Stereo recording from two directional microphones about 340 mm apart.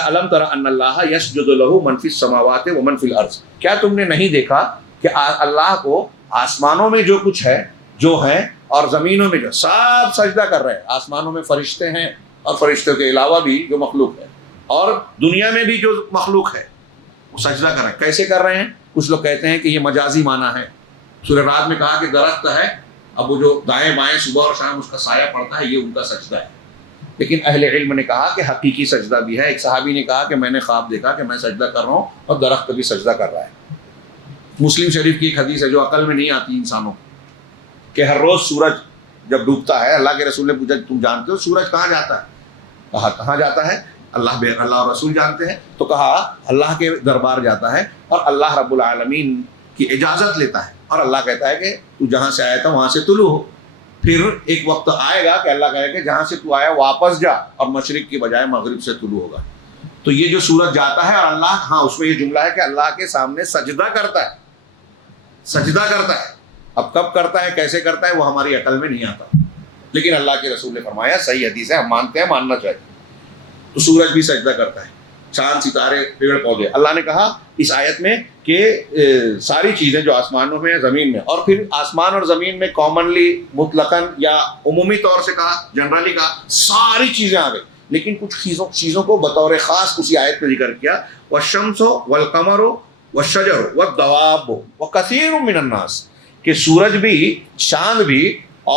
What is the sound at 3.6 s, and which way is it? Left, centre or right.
Speech, centre.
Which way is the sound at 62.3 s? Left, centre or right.
Centre.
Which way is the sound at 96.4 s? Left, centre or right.
Centre.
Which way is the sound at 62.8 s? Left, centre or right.
Centre.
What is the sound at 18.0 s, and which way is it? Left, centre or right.
Speech, right.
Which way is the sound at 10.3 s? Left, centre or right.
Centre.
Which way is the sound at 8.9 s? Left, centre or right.
Centre.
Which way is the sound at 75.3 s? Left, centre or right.
Left.